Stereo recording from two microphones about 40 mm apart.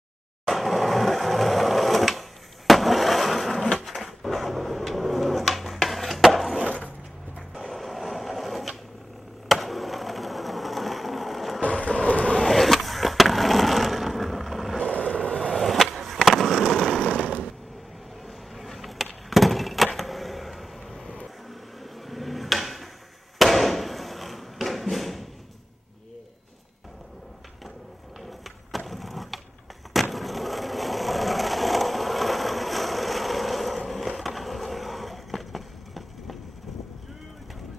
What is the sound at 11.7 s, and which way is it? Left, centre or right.
Vehicle, left.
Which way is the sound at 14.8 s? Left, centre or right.
Left.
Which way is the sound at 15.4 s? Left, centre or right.
Centre.